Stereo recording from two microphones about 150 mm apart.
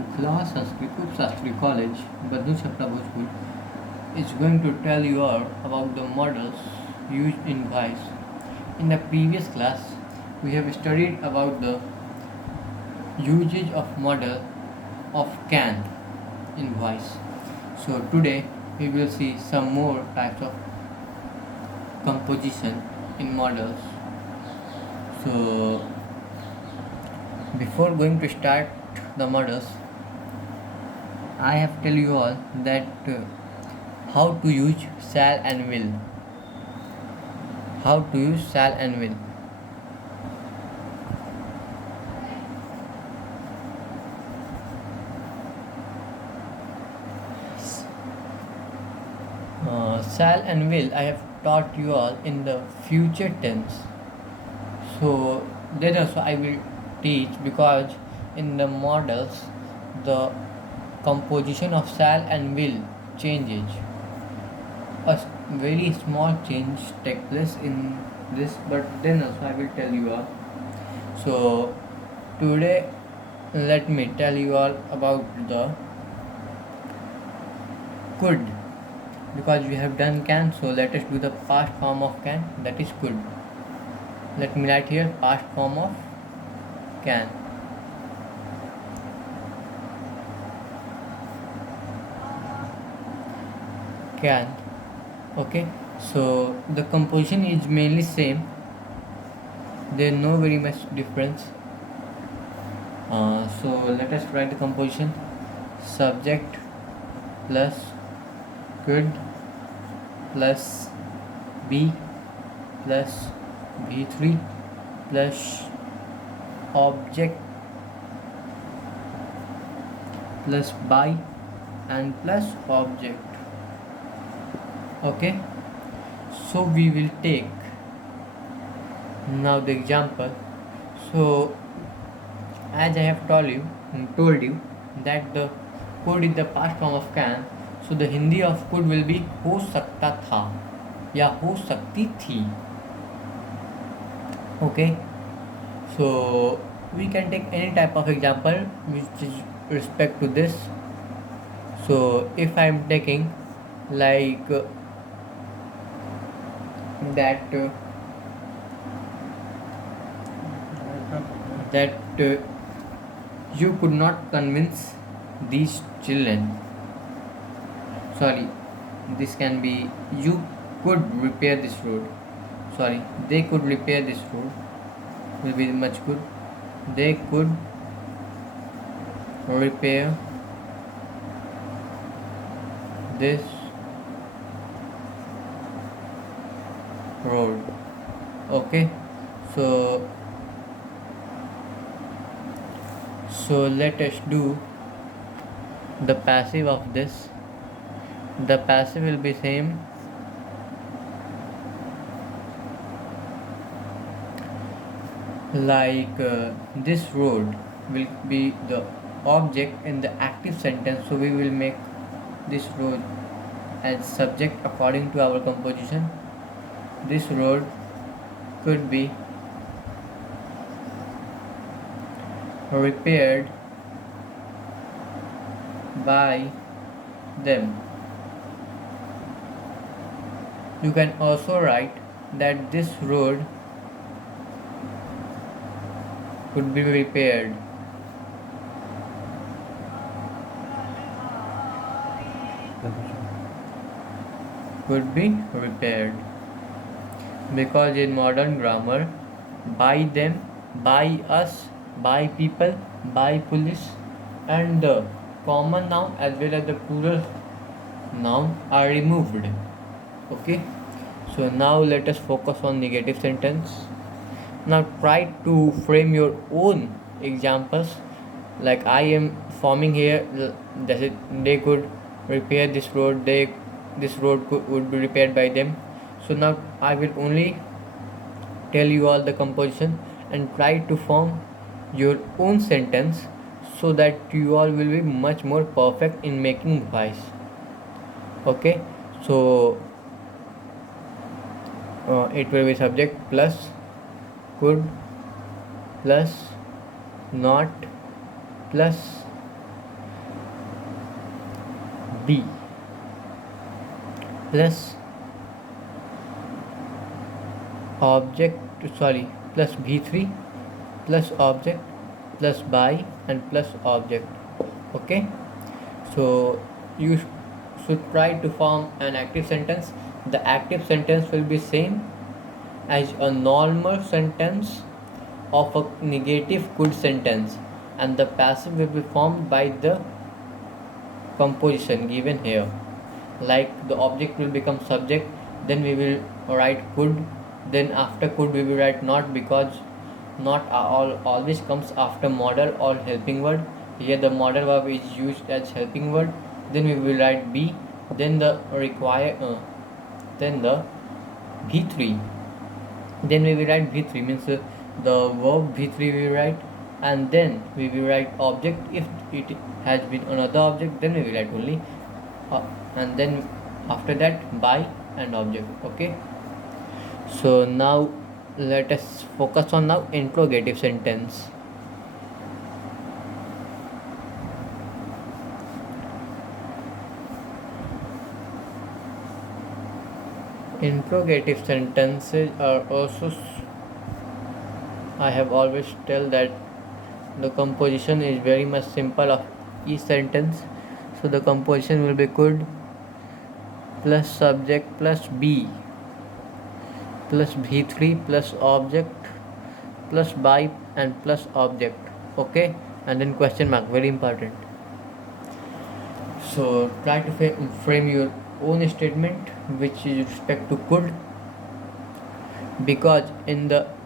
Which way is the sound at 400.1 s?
80° right.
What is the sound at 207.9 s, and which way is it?
A man's voice, 70° right (ahead or behind).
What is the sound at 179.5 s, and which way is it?
Speech, 70° right (ahead or behind).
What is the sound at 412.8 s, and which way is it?
Speech, 65° right (ahead or behind).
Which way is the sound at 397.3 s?
75° right (ahead or behind).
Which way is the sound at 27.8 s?
75° right (ahead or behind).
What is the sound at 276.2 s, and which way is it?
Speech, 60° right (ahead or behind).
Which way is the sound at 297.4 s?
60° right (ahead or behind).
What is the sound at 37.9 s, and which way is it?
Speech, 70° right (ahead or behind).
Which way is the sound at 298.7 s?
65° right (ahead or behind).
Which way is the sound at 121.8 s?
80° right.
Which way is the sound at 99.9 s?
70° right (ahead or behind).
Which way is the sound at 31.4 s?
90° right.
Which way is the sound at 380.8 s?
70° right (ahead or behind).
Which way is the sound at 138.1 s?
60° right (ahead or behind).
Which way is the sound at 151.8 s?
65° right (ahead or behind).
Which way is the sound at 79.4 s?
65° right (ahead or behind).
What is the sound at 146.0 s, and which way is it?
Speech, 60° right (ahead or behind).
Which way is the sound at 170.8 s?
75° right (ahead or behind).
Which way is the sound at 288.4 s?
55° right (ahead or behind).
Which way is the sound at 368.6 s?
55° right (ahead or behind).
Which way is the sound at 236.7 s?
65° right (ahead or behind).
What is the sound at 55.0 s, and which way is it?
A man's voice, 60° right (ahead or behind).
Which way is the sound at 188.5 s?
65° right (ahead or behind).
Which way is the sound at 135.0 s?
60° right (ahead or behind).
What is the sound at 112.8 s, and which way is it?
Speech, 70° right (ahead or behind).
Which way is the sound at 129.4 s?
60° right (ahead or behind).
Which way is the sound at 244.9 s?
65° right (ahead or behind).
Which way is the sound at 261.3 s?
55° right (ahead or behind).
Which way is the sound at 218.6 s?
75° right (ahead or behind).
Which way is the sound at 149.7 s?
60° right (ahead or behind).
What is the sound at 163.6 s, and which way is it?
Speech, 60° right (ahead or behind).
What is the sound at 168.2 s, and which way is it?
Speech, 65° right (ahead or behind).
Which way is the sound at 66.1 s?
55° right (ahead or behind).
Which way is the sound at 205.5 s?
65° right (ahead or behind).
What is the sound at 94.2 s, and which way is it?
Speech, 60° right (ahead or behind).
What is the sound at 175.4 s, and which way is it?
Speech, 70° right (ahead or behind).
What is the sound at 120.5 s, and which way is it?
Speech, 90° right.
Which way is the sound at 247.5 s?
70° right (ahead or behind).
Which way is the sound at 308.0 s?
60° right (ahead or behind).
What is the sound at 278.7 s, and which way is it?
Speech, 60° right (ahead or behind).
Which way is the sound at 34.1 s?
70° right (ahead or behind).